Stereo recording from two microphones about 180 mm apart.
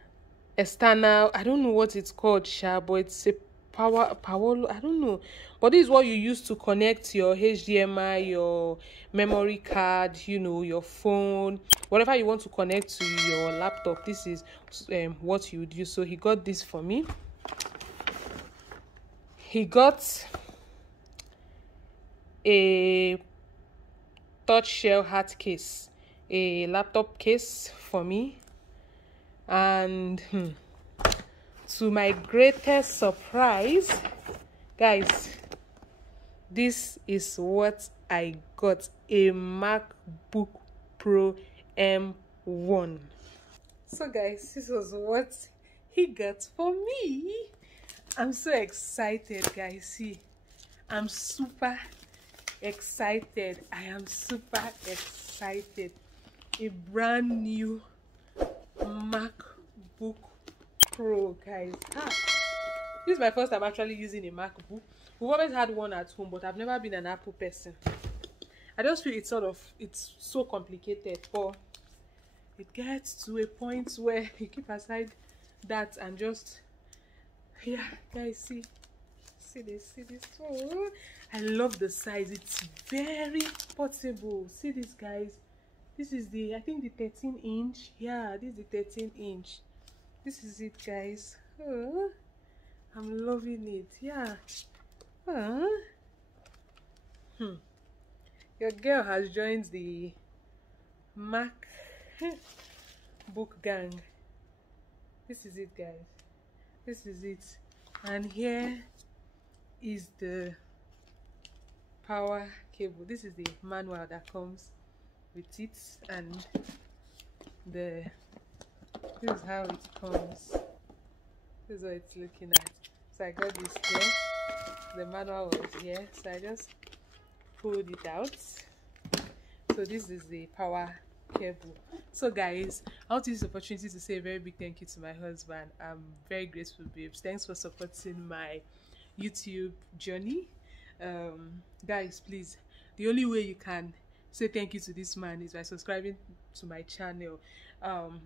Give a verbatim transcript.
external, I don't know what it's called, Sha, but it's a power power I don't know, but this is what you use to connect your H D M I, your memory card, you know, your phone, whatever you want to connect to your laptop. This is um, what you would use. So he got this for me. He got a touch shell hat case, a laptop case for me, and hmm, to my greatest surprise, guys, this is what I got: a MacBook Pro M one. So guys, this was what he got for me. I'm so excited, guys. See, I'm super excited. I am super excited. A brand new MacBook Pro, guys. Ah, this is my first time actually using a MacBook. We've always had one at home, but I've never been an Apple person. I just feel it's sort of, it's so complicated, but it gets to a point where you keep aside that and just, yeah, guys, see, see this, see this. Oh, I love the size. It's very portable. See this, guys. This is the, I think the thirteen inch. Yeah, this is the thirteen inch. This is it, guys. Oh, I'm loving it. Yeah. Uh, hmm. Your girl has joined the MacBook gang. This is it, guys. This is it. And here is the power cable. This is the manual that comes with it, and the this is how it comes. This is what it's looking at. So I got this here. The manual was here, so I just pulled it out. So this is the power cable. So guys, I want to use this opportunity to say a very big thank you to my husband. I'm very grateful, babes. Thanks for supporting my YouTube journey. Um guys, please, the only way you can say thank you to this man is by subscribing to my channel. Um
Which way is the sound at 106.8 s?
10° right (ahead or behind).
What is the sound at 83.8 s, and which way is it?
Speech, 10° right (ahead or behind).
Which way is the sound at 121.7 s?
10° right (ahead or behind).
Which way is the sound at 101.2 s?
10° right (ahead or behind).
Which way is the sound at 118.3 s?
25° left (ahead or behind).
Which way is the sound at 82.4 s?
5° left (ahead or behind).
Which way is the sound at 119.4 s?
5° left (ahead or behind).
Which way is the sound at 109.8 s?
Centre (ahead or behind).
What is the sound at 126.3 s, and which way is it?
Speech, 5° right (ahead or behind).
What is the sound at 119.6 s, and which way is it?
Speech, 25° left (ahead or behind).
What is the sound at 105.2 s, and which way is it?
Speech, 10° right (ahead or behind).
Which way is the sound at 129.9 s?
5° right (ahead or behind).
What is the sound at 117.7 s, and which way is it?
Speech, centre (ahead or behind).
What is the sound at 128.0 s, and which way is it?
Speech, 5° right (ahead or behind).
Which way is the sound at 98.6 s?
10° right (ahead or behind).